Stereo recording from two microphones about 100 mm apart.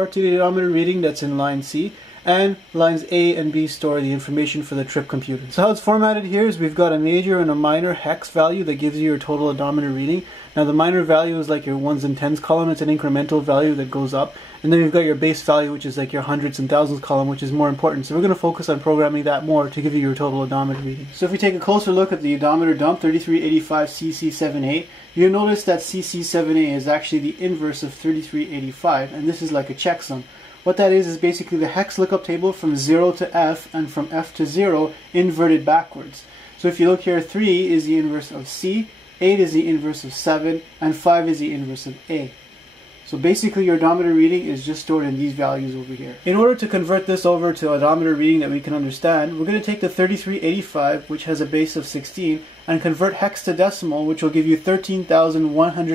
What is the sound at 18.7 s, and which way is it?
Speech, 40° right (ahead or behind).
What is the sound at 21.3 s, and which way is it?
Speech, 20° right (ahead or behind).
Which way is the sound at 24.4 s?
25° right (ahead or behind).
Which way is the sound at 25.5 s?
20° right (ahead or behind).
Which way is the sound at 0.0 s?
45° right (ahead or behind).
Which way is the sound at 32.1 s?
40° right (ahead or behind).